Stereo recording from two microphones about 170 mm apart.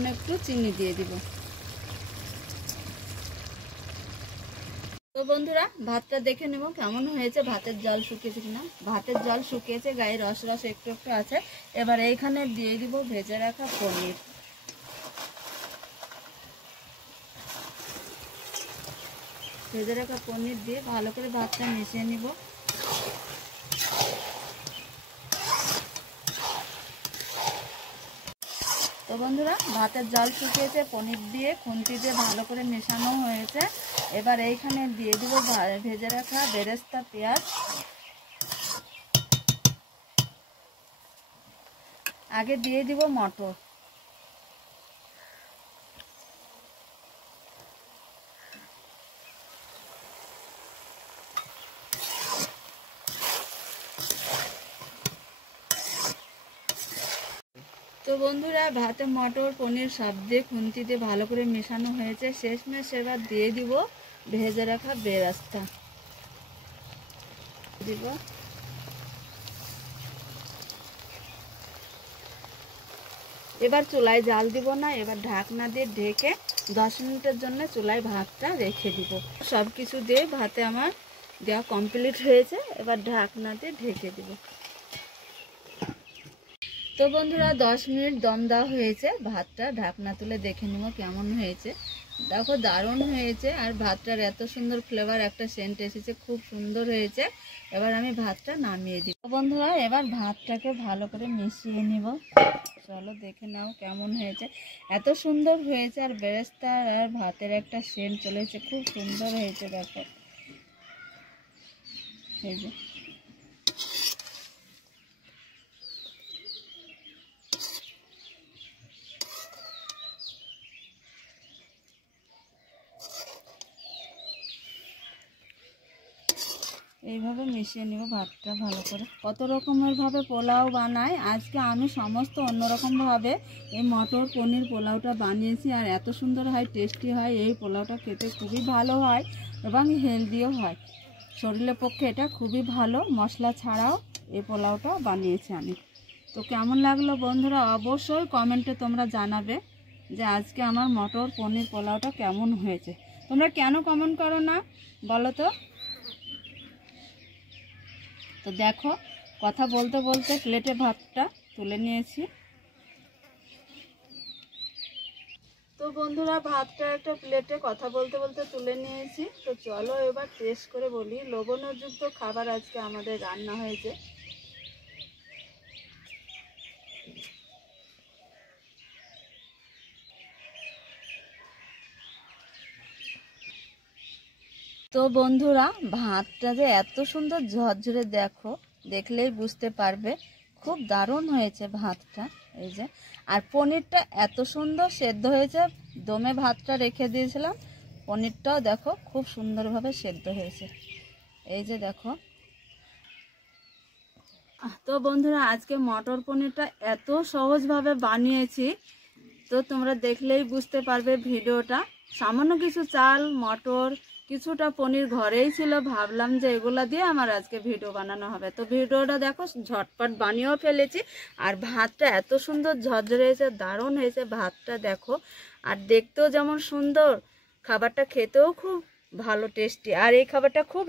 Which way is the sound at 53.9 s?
30° right (ahead or behind).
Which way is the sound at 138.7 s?
50° right (ahead or behind).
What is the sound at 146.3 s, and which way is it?
Speech, 35° right (ahead or behind).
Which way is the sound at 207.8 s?
15° right (ahead or behind).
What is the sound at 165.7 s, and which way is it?
Speech, 25° right (ahead or behind).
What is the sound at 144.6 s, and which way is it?
Speech, 50° right (ahead or behind).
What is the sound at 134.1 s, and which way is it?
Speech, 45° right (ahead or behind).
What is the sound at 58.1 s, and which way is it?
Speech, 55° right (ahead or behind).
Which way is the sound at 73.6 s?
50° right (ahead or behind).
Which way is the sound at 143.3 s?
65° right (ahead or behind).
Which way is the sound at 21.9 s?
70° right (ahead or behind).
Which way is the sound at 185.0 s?
25° right (ahead or behind).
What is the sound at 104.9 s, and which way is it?
A woman's voice, 55° right (ahead or behind).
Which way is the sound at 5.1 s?
55° right (ahead or behind).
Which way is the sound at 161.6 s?
40° right (ahead or behind).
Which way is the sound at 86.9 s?
55° right (ahead or behind).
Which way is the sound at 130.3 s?
60° right (ahead or behind).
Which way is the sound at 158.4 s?
35° right (ahead or behind).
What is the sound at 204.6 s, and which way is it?
Speech, 15° right (ahead or behind).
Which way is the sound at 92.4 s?
55° right (ahead or behind).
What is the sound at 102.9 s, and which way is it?
Speech, 55° right (ahead or behind).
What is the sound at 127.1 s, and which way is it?
Speech, 55° right (ahead or behind).